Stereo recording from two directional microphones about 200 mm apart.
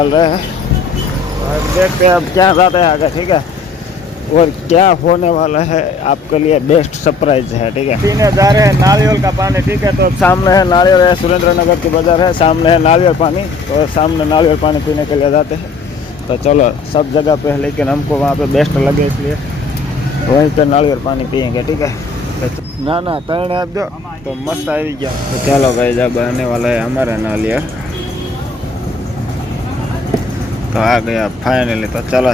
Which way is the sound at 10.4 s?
20° left (ahead or behind).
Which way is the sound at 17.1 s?
20° left (ahead or behind).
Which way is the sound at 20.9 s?
20° left (ahead or behind).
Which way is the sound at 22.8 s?
25° right (ahead or behind).